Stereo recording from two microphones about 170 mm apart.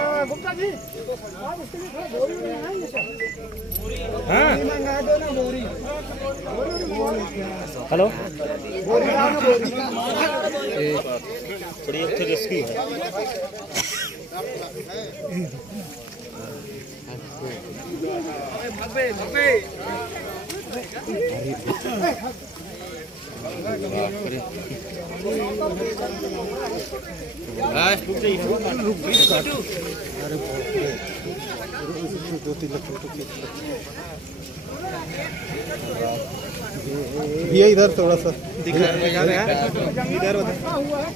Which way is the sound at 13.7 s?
20° right (ahead or behind).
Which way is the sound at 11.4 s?
65° left (ahead or behind).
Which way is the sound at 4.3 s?
90° left.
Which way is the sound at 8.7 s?
75° left (ahead or behind).